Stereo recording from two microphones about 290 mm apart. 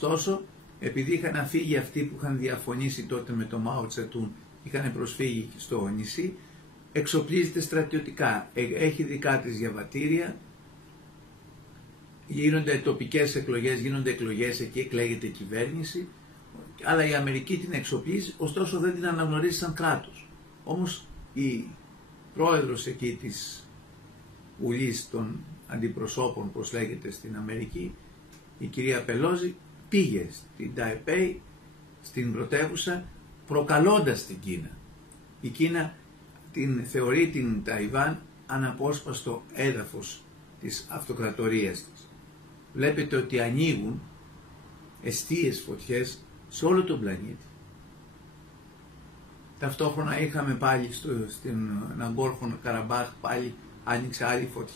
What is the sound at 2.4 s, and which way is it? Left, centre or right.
Speech, centre.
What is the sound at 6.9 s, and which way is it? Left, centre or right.
Speech, centre.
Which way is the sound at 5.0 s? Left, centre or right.
Centre.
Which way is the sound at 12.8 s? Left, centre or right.
Centre.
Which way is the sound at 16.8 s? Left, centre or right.
Centre.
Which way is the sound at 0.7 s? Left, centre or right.
Centre.